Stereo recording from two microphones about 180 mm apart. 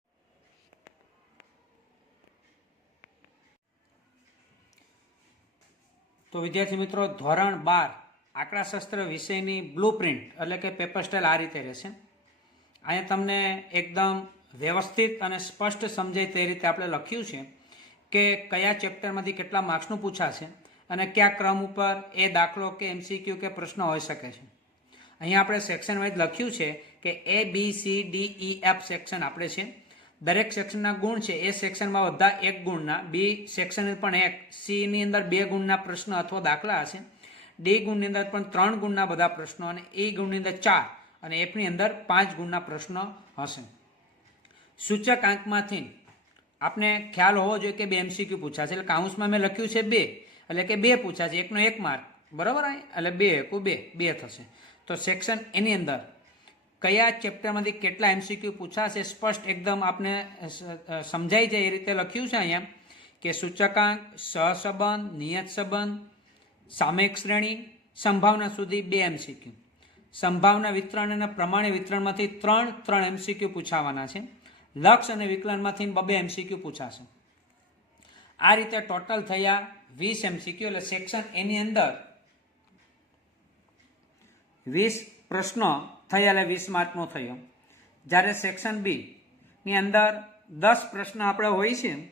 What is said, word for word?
તો વિદ્યાર્થી મિત્રો, ધોરણ બાર આંકડાશાસ્ત્ર વિષયની બ્લુ પ્રિન્ટ એટલે કે પેપર સ્ટાઇલ આ રીતે રહેશે. અહીંયા તમને એકદમ વ્યવસ્થિત અને સ્પષ્ટ સમજાય તે રીતે આપણે લખ્યું છે કે કયા ચેપ્ટરમાંથી કેટલા માર્ક્સનું પૂછાશે અને કયા ક્રમ ઉપર એ દાખલો કે એમસીક્યુ કે પ્રશ્ન હોઈ શકે છે. અહીંયા આપણે સેક્શન વાઇઝ લખ્યું છે કે એ B C D E F section આપણે છે. દરેક સેક્શનના ગુણ છે એ સેક્શનમાં બધા એક ગુણના, બી સેક્શન પણ એક, સીની અંદર બે ગુણના પ્રશ્ન અથવા દાખલા હશે, ડી ગુણની અંદર પણ ત્રણ ગુણના બધા પ્રશ્નો અને એ ગુણની અંદર ચાર અને એફની અંદર પાંચ ગુણના પ્રશ્નો હશે. સૂચક આંકમાંથી આપણે ખ્યાલ હોવો જોઈએ કે બે એમસીક્યુ પૂછાશે, એટલે કાઉન્સમાં મેં લખ્યું છે બે, એટલે કે બે પૂછાશે, એકનો એક માર્ક, બરાબર, એટલે બે એકુ બે બે થશે. તો સેક્શન એની અંદર કયા ચેપ્ટરમાંથી કેટલા એમસીક્યુ પૂછાશે સ્પષ્ટ એકદમ આપણે સમજાઈ જાય એ રીતે લખ્યું છે અહીંયા કે સૂચકાંક, સહસંબંધ, નિયત સંબંધ, સામયિક શ્રેણી, સંભાવના સુધી બે એમસીક્યુ. સંભાવના વિતરણ અને પ્રમાણિત વિતરણમાંથી ત્રણ ત્રણ એમસીક્યુ પૂછાવાના છે. લક્ષ અને વિકલનમાંથી બબે એમસીક્યુ પૂછાશે. આ રીતે ટોટલ થયા વીસ એમસીક્યુ. એટલે સેક્શન એની અંદર વીસ પ્રશ્નો થયા એટલે વીસ માર્કનો થયો. જ્યારે સેક્શન બી ની અંદર દસ પ્રશ્ન આપણે હોય છે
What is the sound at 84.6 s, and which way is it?
Speech, 15° left (ahead or behind).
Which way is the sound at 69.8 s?
30° left (ahead or behind).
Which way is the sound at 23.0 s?
20° left (ahead or behind).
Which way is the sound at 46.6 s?
25° left (ahead or behind).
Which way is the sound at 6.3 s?
30° left (ahead or behind).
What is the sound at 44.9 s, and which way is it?
Speech, 30° left (ahead or behind).